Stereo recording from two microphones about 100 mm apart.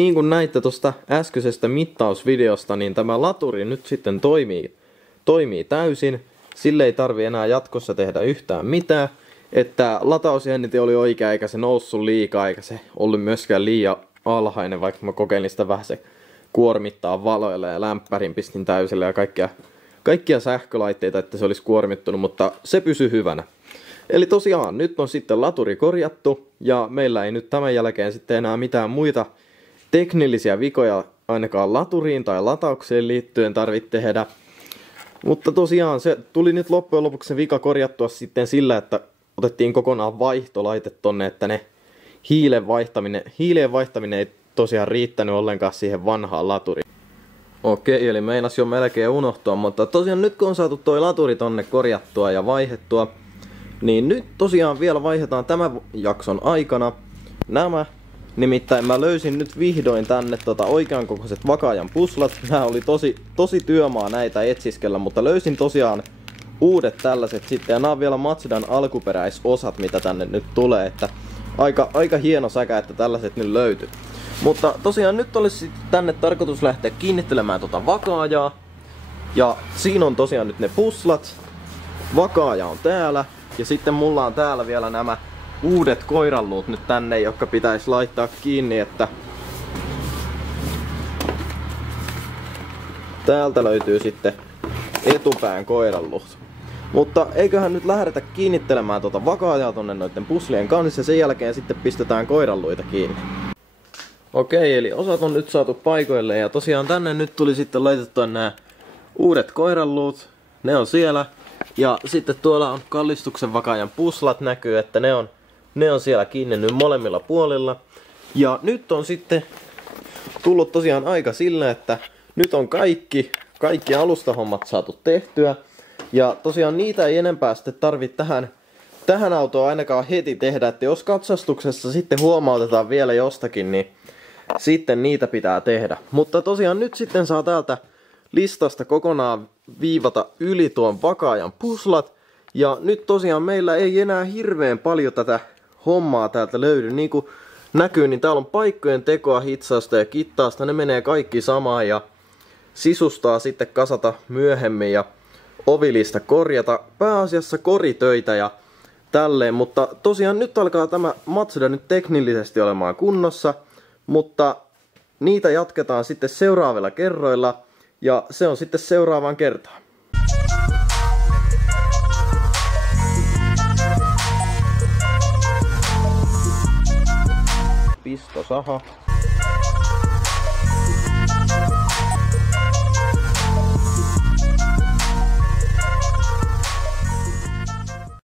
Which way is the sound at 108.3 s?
15° right (ahead or behind).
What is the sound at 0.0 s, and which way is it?
Speech, centre (ahead or behind).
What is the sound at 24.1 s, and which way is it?
Speech, 5° right (ahead or behind).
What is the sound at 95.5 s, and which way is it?
Speech, 20° right (ahead or behind).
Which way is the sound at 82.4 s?
Centre (ahead or behind).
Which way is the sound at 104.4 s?
Centre (ahead or behind).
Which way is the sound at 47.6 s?
Centre (ahead or behind).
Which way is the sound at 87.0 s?
25° right (ahead or behind).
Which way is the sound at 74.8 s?
Centre (ahead or behind).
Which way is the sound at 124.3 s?
10° left (ahead or behind).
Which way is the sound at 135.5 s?
15° left (ahead or behind).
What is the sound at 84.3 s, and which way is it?
Speech, 20° right (ahead or behind).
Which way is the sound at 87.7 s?
10° right (ahead or behind).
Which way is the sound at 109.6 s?
20° right (ahead or behind).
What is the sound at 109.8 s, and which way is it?
Speech, 5° right (ahead or behind).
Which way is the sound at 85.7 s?
Centre (ahead or behind).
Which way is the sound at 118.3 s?
5° right (ahead or behind).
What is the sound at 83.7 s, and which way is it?
Speech, 45° right (ahead or behind).